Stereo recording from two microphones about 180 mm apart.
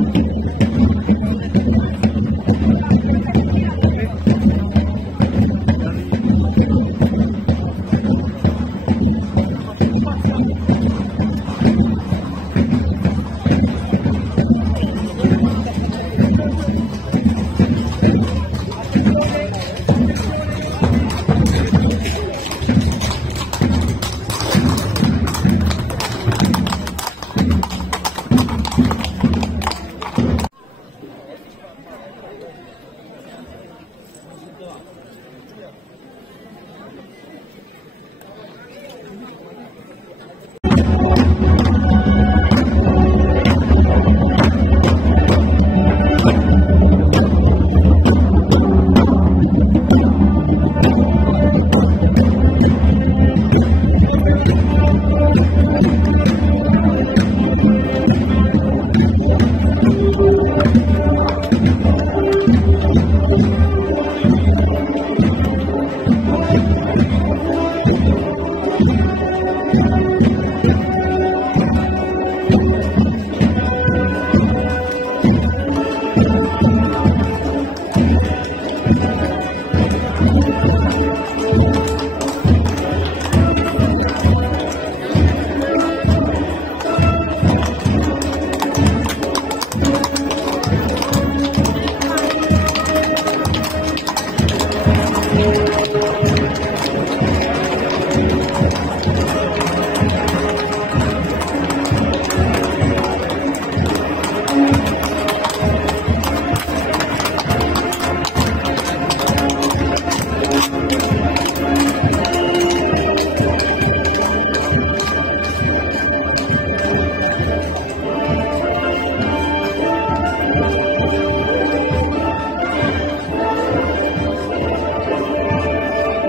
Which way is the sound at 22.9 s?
35° right (ahead or behind).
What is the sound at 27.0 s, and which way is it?
Clip-clop, 20° left (ahead or behind).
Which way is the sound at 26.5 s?
5° left (ahead or behind).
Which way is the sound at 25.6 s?
10° right (ahead or behind).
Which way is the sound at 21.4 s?
60° right (ahead or behind).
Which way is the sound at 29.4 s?
10° left (ahead or behind).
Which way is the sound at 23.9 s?
25° right (ahead or behind).